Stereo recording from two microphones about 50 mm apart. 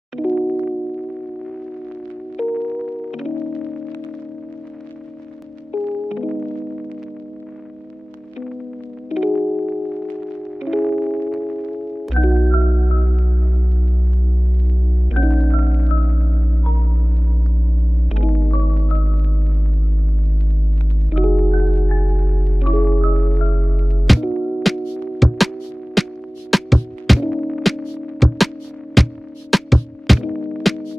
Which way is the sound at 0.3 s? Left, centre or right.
Centre.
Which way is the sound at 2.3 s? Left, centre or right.
Centre.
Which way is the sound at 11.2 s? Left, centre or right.
Centre.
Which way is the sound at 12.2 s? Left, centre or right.
Left.